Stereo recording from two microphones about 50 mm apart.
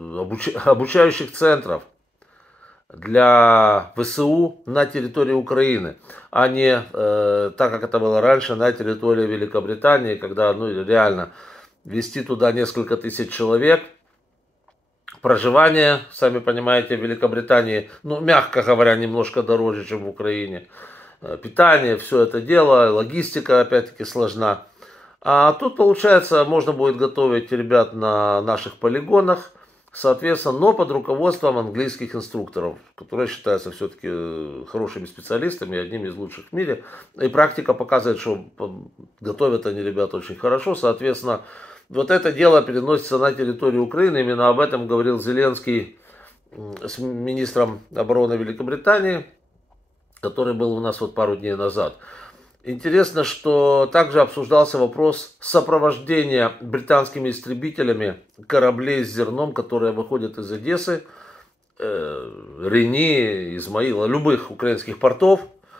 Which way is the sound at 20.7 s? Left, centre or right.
Left.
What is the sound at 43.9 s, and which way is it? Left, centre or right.
Speech, left.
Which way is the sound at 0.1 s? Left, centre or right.
Left.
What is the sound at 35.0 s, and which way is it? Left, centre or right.
Speech, left.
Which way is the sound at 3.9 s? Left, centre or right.
Centre.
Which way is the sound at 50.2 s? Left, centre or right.
Left.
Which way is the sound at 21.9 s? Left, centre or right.
Left.